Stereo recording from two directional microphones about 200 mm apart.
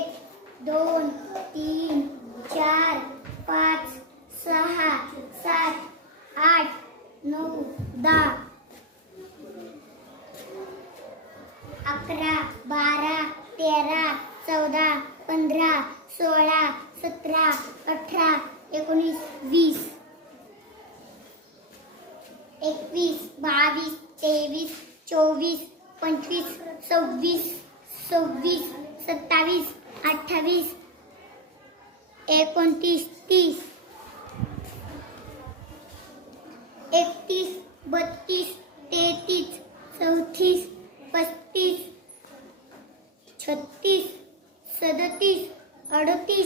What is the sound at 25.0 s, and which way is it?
A child's voice, 45° right (ahead or behind).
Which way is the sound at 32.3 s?
45° right (ahead or behind).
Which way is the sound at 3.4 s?
40° right (ahead or behind).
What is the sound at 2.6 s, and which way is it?
Child singing, 35° right (ahead or behind).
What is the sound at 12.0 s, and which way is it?
Child singing, 40° right (ahead or behind).